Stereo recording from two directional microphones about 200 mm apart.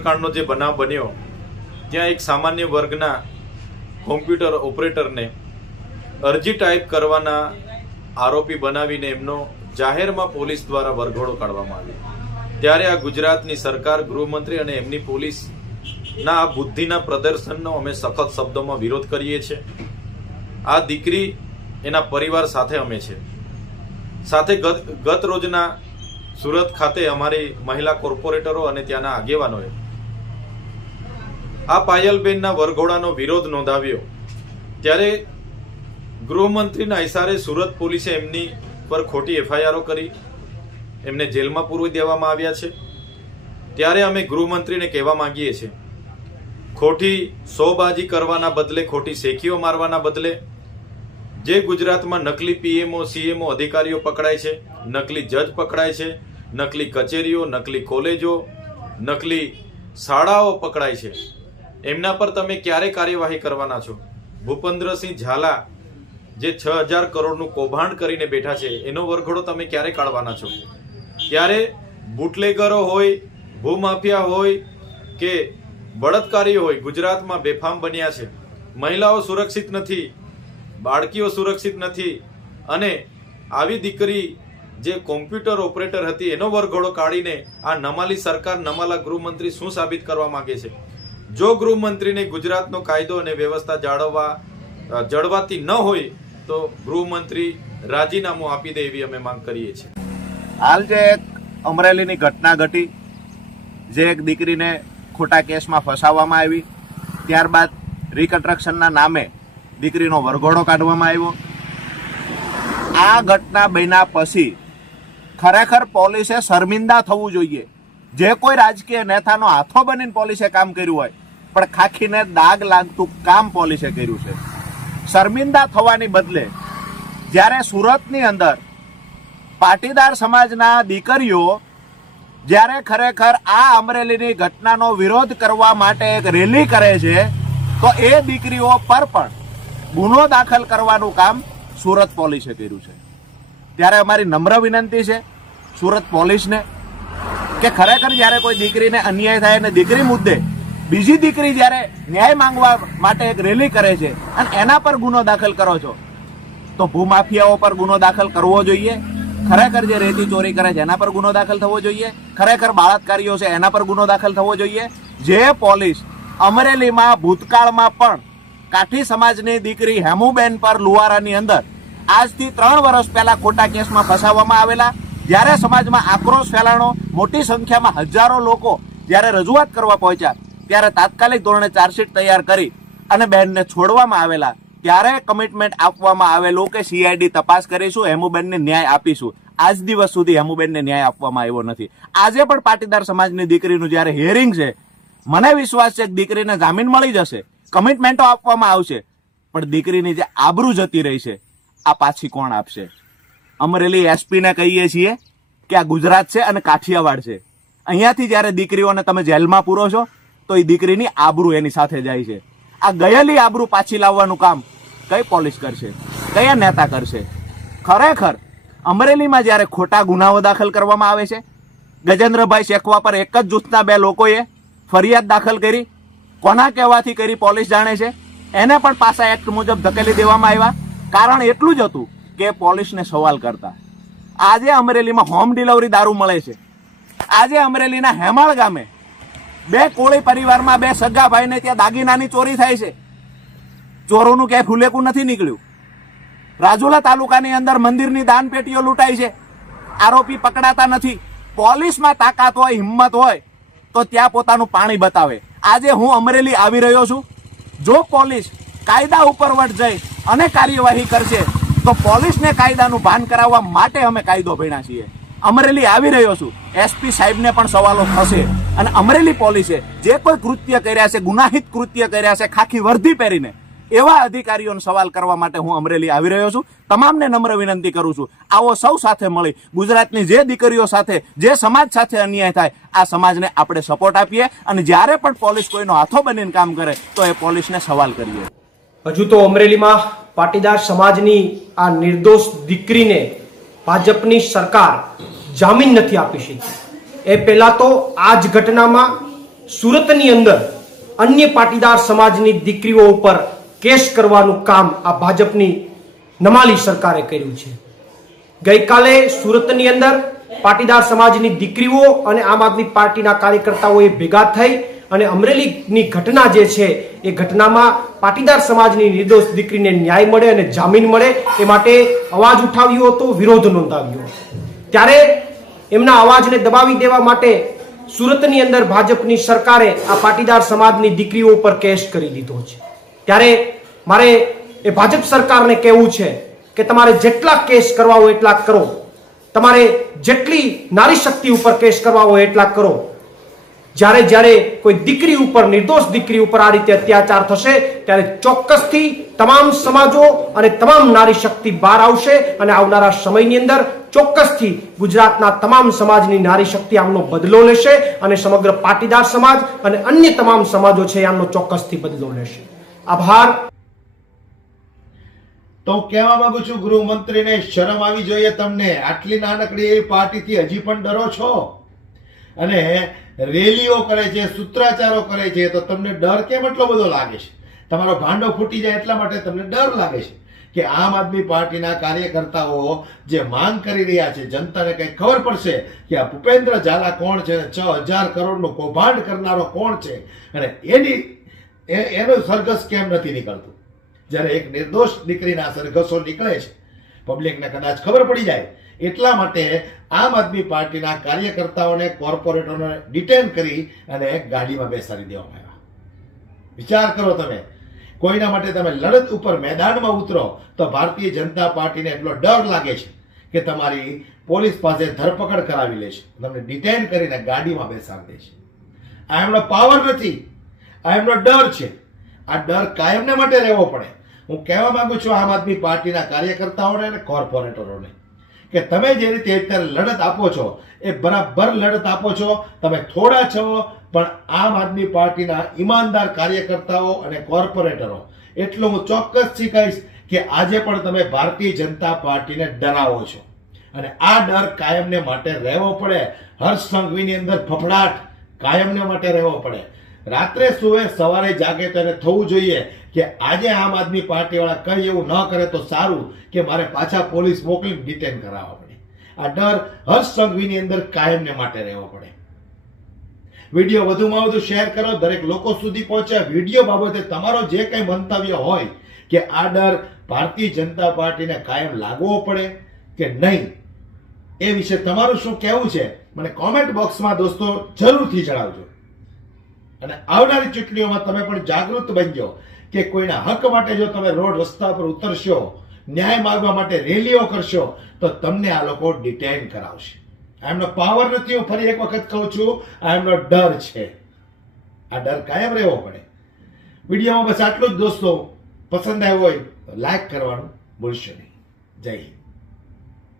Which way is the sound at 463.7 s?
40° left (ahead or behind).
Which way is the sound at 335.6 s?
5° right (ahead or behind).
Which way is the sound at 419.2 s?
35° left (ahead or behind).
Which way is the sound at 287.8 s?
15° right (ahead or behind).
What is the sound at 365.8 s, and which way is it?
A man's voice, 30° left (ahead or behind).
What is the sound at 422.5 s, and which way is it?
Speech, 35° left (ahead or behind).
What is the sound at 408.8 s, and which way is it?
Speech, 30° left (ahead or behind).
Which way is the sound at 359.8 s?
5° right (ahead or behind).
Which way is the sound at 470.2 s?
35° left (ahead or behind).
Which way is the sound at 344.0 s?
5° right (ahead or behind).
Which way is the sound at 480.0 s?
30° left (ahead or behind).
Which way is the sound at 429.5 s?
30° left (ahead or behind).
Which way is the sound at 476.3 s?
35° left (ahead or behind).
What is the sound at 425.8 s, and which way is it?
Speech, 35° left (ahead or behind).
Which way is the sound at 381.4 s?
35° left (ahead or behind).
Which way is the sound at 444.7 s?
35° left (ahead or behind).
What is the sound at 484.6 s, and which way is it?
Speech, 35° left (ahead or behind).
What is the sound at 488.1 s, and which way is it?
Speech, 30° left (ahead or behind).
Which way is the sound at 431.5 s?
30° left (ahead or behind).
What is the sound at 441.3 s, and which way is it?
Speech, 35° left (ahead or behind).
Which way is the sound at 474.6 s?
35° left (ahead or behind).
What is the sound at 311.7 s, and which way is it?
Speech, 5° right (ahead or behind).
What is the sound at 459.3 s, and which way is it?
Speech, 35° left (ahead or behind).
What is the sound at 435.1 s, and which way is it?
Speech, 30° left (ahead or behind).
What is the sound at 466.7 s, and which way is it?
Speech, 35° left (ahead or behind).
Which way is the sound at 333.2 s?
5° right (ahead or behind).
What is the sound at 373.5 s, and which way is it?
A man's voice, 30° left (ahead or behind).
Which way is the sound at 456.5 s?
30° left (ahead or behind).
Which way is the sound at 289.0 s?
5° right (ahead or behind).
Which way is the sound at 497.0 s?
35° left (ahead or behind).